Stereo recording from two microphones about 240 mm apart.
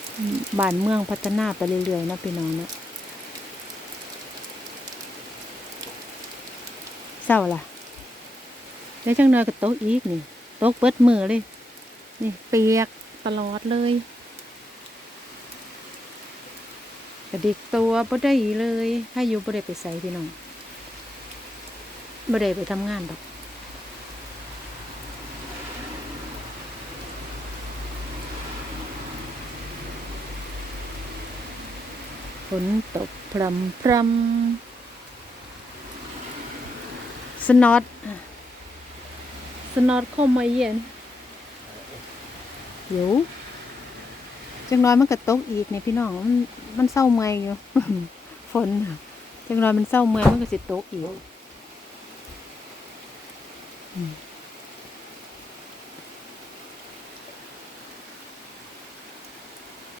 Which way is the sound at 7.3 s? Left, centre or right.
Centre.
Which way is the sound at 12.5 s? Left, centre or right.
Centre.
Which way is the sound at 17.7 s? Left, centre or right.
Centre.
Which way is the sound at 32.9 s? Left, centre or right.
Centre.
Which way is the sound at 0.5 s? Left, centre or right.
Centre.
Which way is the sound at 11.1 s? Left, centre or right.
Centre.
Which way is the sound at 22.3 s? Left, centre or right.
Centre.